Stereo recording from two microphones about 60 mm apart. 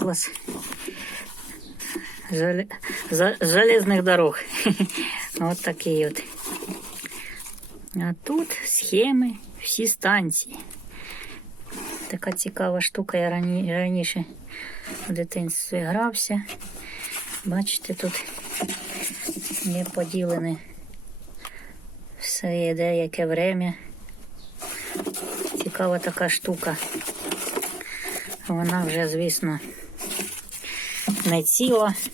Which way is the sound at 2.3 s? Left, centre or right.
Left.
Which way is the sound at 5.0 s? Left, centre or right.
Left.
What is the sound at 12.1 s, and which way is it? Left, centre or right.
Speech, centre.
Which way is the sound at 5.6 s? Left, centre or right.
Left.